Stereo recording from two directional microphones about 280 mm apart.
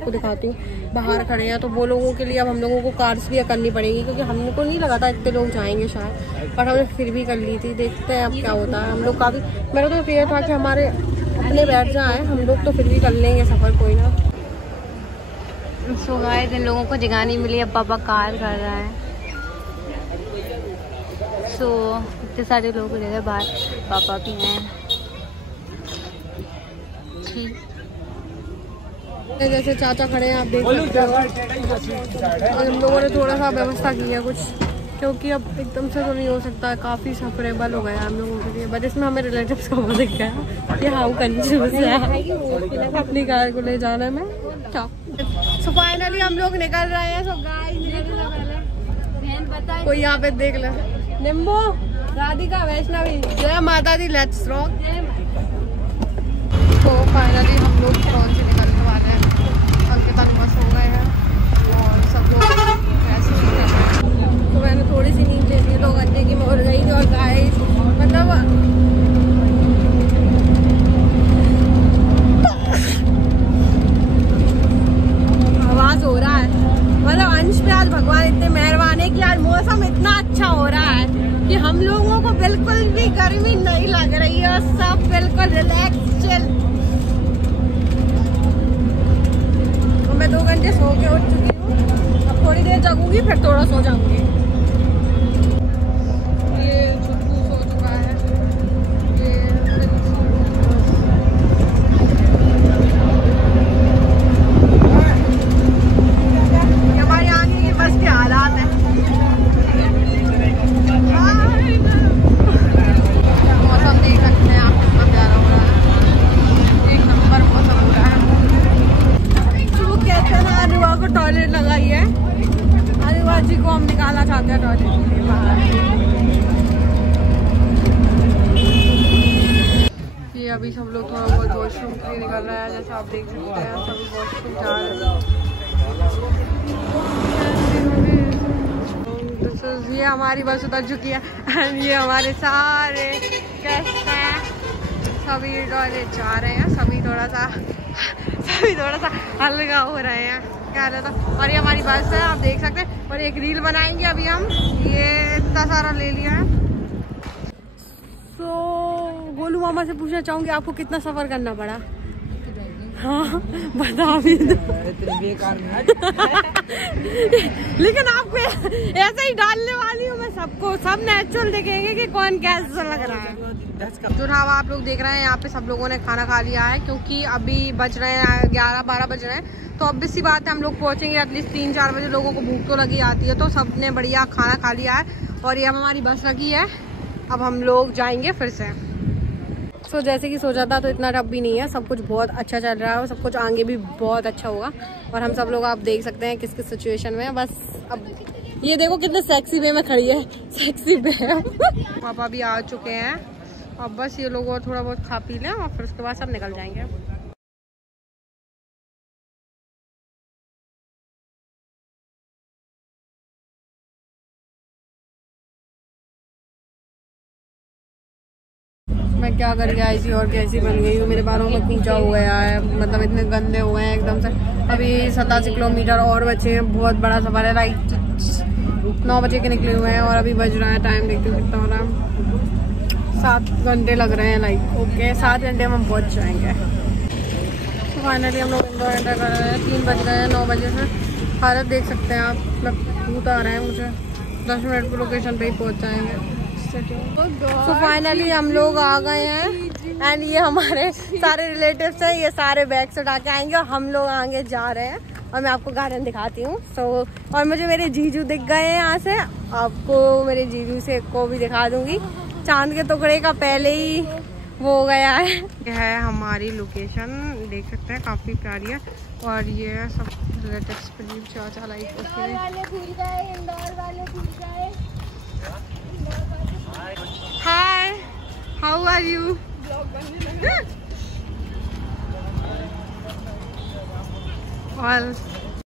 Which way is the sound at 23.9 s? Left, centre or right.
Centre.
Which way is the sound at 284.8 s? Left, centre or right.
Centre.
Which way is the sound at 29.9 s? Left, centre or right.
Centre.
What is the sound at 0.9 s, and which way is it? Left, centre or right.
Speech, centre.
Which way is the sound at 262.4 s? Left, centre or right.
Centre.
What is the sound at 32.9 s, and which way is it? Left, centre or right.
A woman's voice, centre.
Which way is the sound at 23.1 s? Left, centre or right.
Centre.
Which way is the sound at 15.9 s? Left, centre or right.
Centre.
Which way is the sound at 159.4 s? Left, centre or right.
Centre.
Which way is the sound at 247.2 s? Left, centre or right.
Right.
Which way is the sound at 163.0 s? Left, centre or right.
Centre.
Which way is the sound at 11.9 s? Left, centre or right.
Centre.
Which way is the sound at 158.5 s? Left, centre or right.
Centre.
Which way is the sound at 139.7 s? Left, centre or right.
Centre.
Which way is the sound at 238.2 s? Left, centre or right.
Left.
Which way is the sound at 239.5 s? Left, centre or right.
Centre.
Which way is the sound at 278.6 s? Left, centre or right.
Centre.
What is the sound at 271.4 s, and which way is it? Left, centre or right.
Speech, centre.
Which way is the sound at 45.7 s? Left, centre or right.
Centre.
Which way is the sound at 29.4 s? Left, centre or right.
Left.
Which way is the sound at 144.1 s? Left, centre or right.
Centre.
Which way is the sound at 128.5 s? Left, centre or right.
Left.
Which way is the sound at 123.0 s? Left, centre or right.
Centre.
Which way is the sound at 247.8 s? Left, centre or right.
Centre.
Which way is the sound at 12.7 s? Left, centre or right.
Left.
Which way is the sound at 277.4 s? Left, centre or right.
Centre.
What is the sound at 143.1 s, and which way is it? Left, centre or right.
Vehicle, right.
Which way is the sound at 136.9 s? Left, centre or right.
Centre.